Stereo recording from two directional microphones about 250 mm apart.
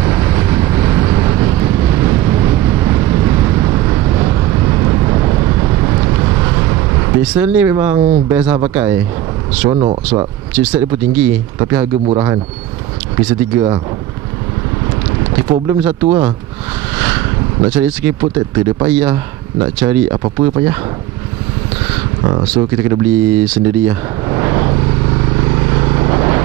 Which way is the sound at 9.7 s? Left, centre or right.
Right.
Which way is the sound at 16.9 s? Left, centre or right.
Centre.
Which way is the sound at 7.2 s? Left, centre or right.
Centre.